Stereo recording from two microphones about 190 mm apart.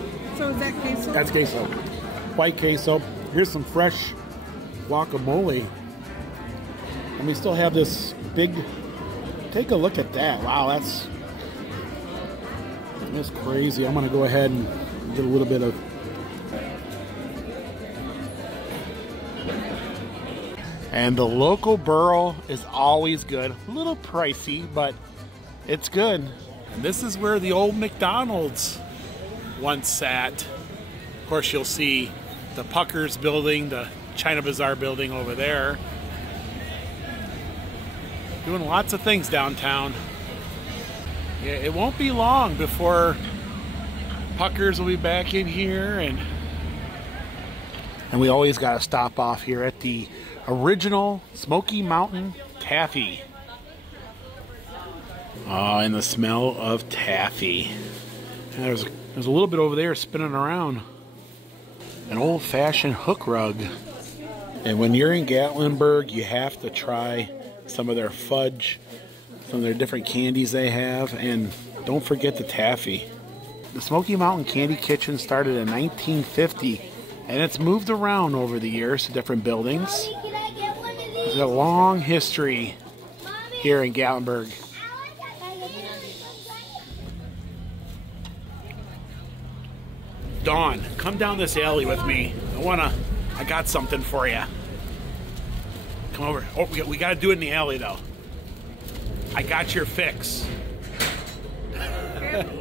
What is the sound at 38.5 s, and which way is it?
Speech, centre (ahead or behind).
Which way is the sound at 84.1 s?
Centre (ahead or behind).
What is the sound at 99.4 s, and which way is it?
Speech, 5° right (ahead or behind).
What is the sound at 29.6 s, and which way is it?
Speech, 5° right (ahead or behind).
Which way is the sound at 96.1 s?
Centre (ahead or behind).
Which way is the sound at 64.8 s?
20° left (ahead or behind).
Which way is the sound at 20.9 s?
20° left (ahead or behind).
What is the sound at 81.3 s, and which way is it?
Speech, 5° left (ahead or behind).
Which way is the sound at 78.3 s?
Centre (ahead or behind).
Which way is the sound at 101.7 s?
5° right (ahead or behind).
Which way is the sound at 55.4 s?
10° left (ahead or behind).